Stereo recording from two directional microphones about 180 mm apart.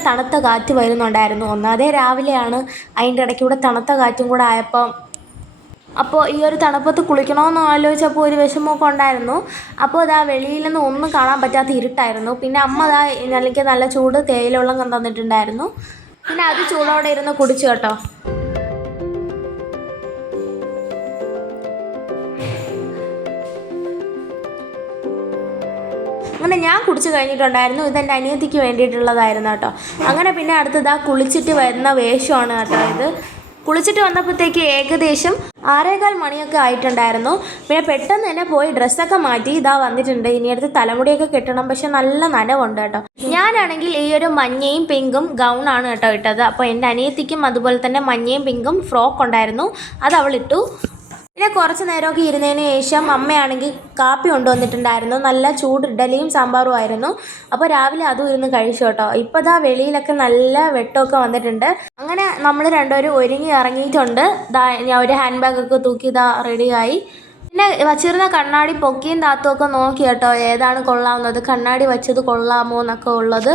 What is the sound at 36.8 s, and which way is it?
A woman's voice, 15° right (ahead or behind).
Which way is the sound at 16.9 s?
15° right (ahead or behind).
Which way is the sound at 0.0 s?
10° right (ahead or behind).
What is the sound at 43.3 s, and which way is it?
A woman's voice, 5° left (ahead or behind).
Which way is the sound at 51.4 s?
15° right (ahead or behind).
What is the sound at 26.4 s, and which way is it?
A woman's voice, 15° right (ahead or behind).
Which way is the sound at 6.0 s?
5° right (ahead or behind).